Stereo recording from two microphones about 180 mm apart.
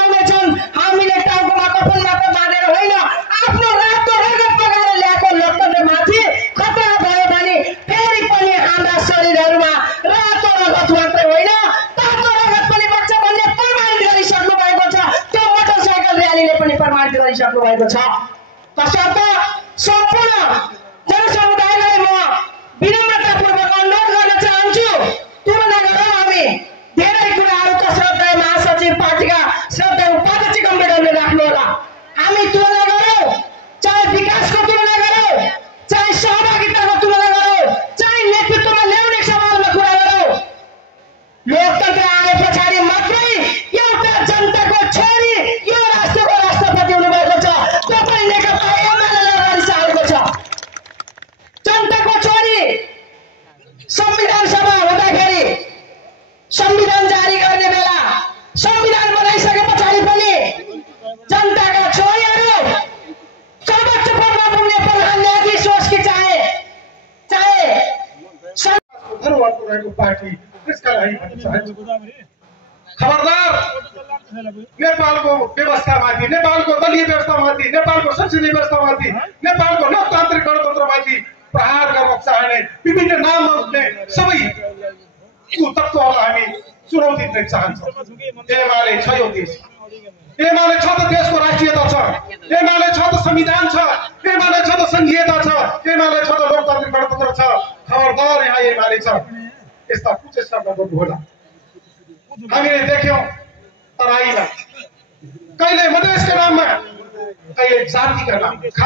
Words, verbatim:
हामीले टाउकोमा कफनमा त बाँधेर होइन आफ्नो रातो रगत बगाएर ल्याएको लोकतन्त्र माथि खतरा भयो भने फेरि पनि हाम्रा शरीरहरूमा रातो रगत मात्रै होइन तातो रगत पनि बग्छ भन्ने प्रमाणित गरिसक्नु भएको छ। त्यो मोटरसाइकल र्यालीले पनि प्रमाणित गरिसक्नु भएको छ। तसर्थ सम्पूर्ण जनसमुदायलाई म विनम्रतापूर्वक अनुरोध गर्न चाहन्छु, तुलना गरौँ हामी धेरै कुराहरू त श्रद्धेय महासचिव पार्टीका श्रद्धेय उपाध्यक्ष कमरेडहरूले राख्नु होला। हामी तुलना गरौँ, चाहे विकासको तुलना गरौँ, चाहे सहभागिताको तुलना गरौँ, चाहे नेतृत्वमा ल्याउने सवालमा कुरा गरौँ। लोकतन्त्र आए पछाडि मात्रै एउटा जनताको छोरी यो राष्ट्रको राष्ट्रपति हुनुभएको छ। त्यो पनि नेकपा एमाले अगाडि सारेको छ। जनताको छोरी संविधान सभा हुँदाखेरि संविधान जारी गर्ने बेला संविधान बनाइसके पछाडि पनि जनताका छोरीहरू सर्वोच्च पदमा पुग्ने प्रधान न्यायाधीश होस् कि चाहे चाहे पार्टी त्यसका लागि भन्न चाहन्छु, खबरदार नेपालको व्यवस्थामाथि, नेपालको दलीय व्यवस्थामाथि, नेपालको संसदीय व्यवस्थामाथि, नेपालको लोकतान्त्रिक गणतन्त्रमाथि प्रहार गर्न चाहने विभिन्न नाममा उठ्ने सबै तत्त्वहरूलाई हामी चुनौती दिन चाहन्छौँ। एमाले छ यो देश, एमाले छ त देशको राष्ट्रियता छ, एमाले छ त संविधान छ, एमाले छ त संघीयता छ, एमाले छ त लोकतान्त्रिक गणतन्त्र छ। खबरदार यहाँ एमाले छ यस्ता कुचेष्टा नगर्नु होला। हामीले देख्यौँ तराईमा कहिले मधेसका नाममा, कहिले जातिका नाममा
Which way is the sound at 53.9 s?
40° left (ahead or behind).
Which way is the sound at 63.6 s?
40° left (ahead or behind).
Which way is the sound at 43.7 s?
45° left (ahead or behind).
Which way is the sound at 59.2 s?
35° left (ahead or behind).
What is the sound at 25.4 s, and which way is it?
Child singing, 50° left (ahead or behind).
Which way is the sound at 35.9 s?
45° left (ahead or behind).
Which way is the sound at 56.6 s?
40° left (ahead or behind).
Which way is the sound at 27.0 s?
45° left (ahead or behind).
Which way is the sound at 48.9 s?
40° left (ahead or behind).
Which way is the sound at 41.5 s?
45° left (ahead or behind).